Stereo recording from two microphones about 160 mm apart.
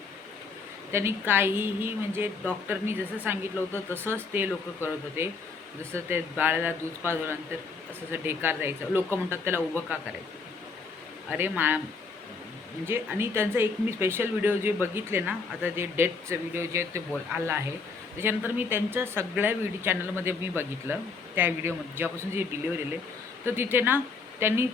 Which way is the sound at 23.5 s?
15° right (ahead or behind).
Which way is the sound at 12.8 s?
15° right (ahead or behind).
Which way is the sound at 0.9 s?
15° right (ahead or behind).